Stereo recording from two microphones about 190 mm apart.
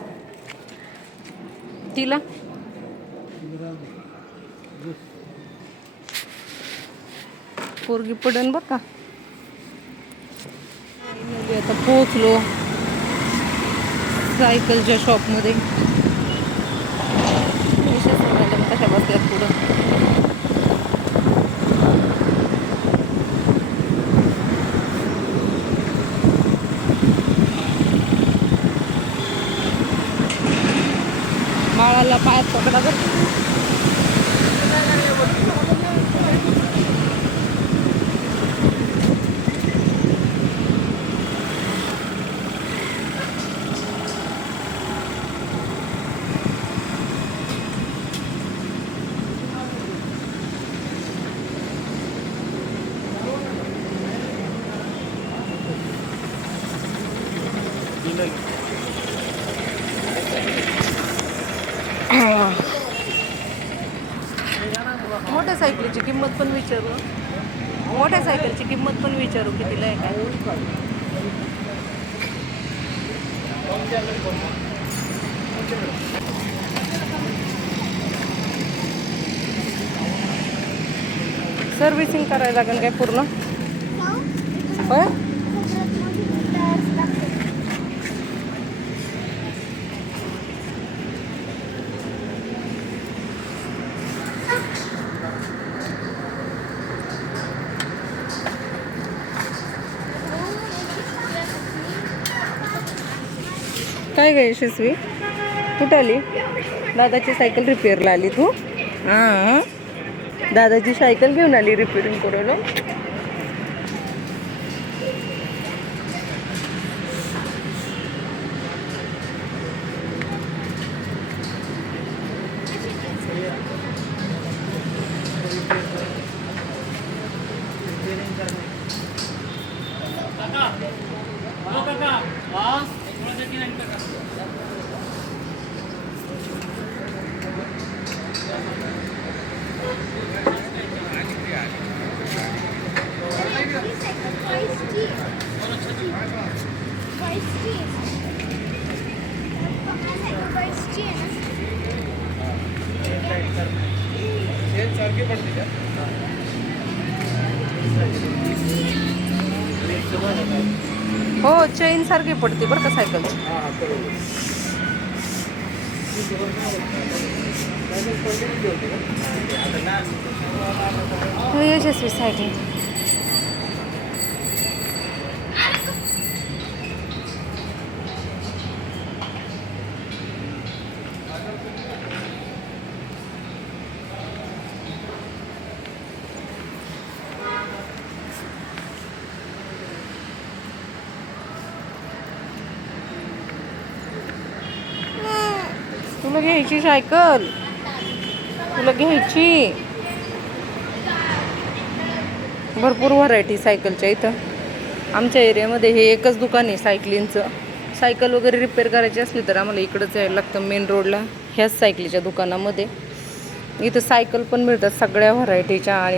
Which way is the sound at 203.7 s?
5° left (ahead or behind).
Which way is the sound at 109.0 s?
60° left (ahead or behind).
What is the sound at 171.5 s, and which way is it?
Speech, 10° right (ahead or behind).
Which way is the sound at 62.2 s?
30° left (ahead or behind).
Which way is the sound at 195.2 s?
Centre (ahead or behind).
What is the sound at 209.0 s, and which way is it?
Speech, 5° right (ahead or behind).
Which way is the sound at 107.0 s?
40° left (ahead or behind).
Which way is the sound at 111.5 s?
60° left (ahead or behind).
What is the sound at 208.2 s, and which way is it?
Speech, 40° right (ahead or behind).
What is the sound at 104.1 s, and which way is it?
A woman's voice, 75° left (ahead or behind).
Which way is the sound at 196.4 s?
15° right (ahead or behind).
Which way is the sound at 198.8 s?
10° right (ahead or behind).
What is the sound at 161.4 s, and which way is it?
Speech, 25° right (ahead or behind).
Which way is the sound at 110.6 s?
75° left (ahead or behind).